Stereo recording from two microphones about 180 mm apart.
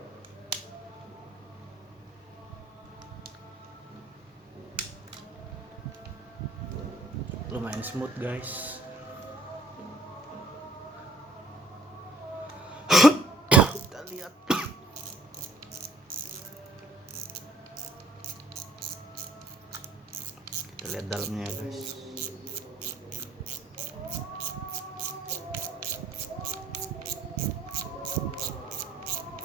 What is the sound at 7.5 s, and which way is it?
A man's voice, 10° right (ahead or behind).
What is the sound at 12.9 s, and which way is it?
Throat clearing, centre (ahead or behind).